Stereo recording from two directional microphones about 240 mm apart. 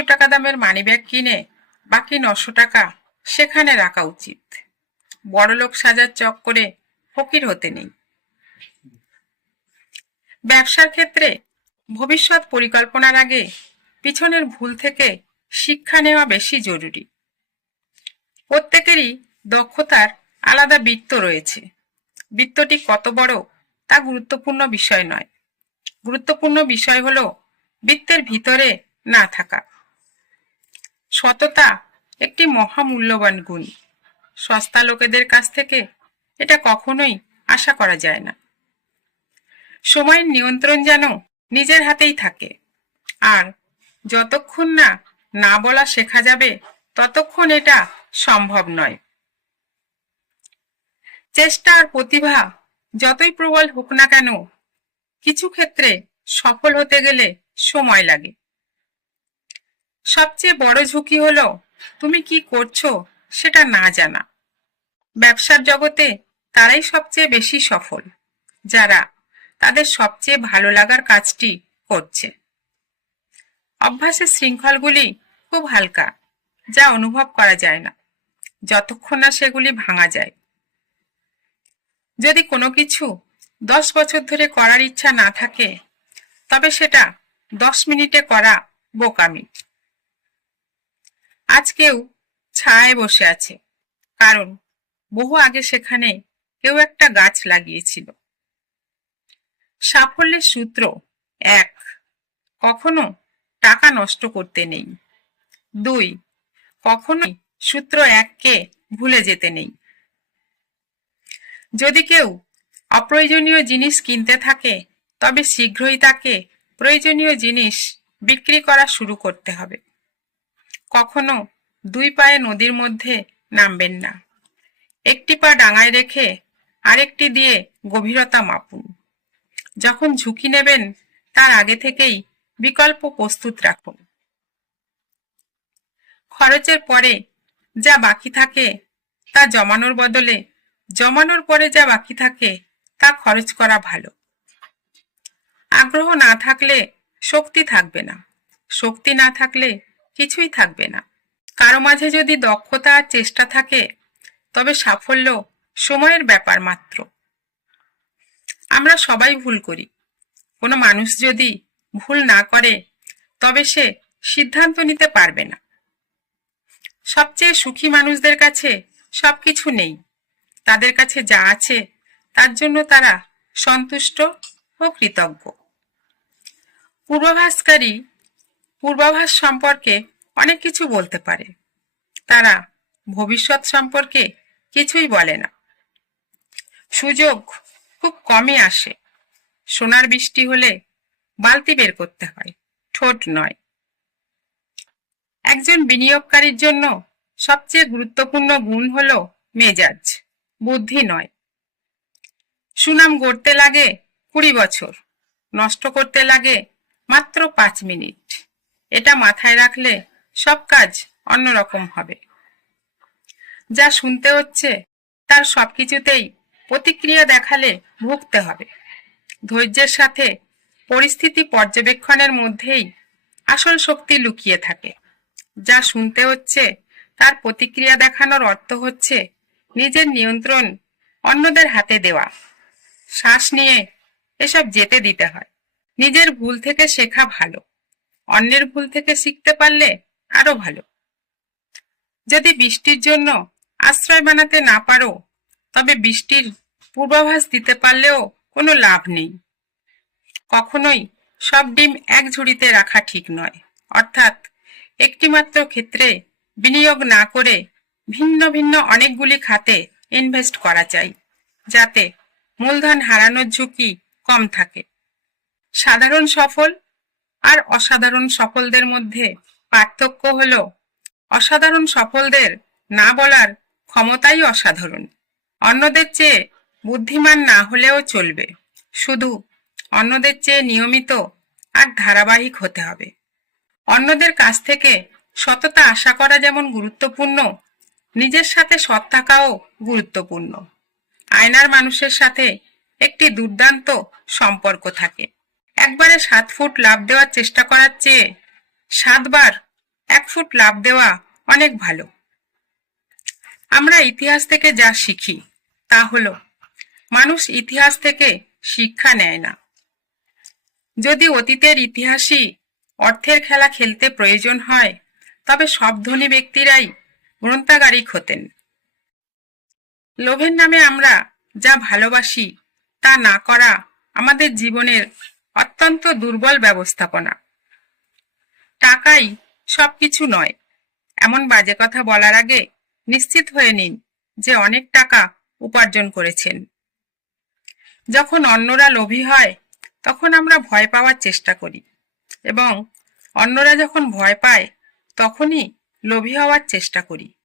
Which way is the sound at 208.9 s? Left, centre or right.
Left.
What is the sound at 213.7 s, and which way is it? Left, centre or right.
Speech, left.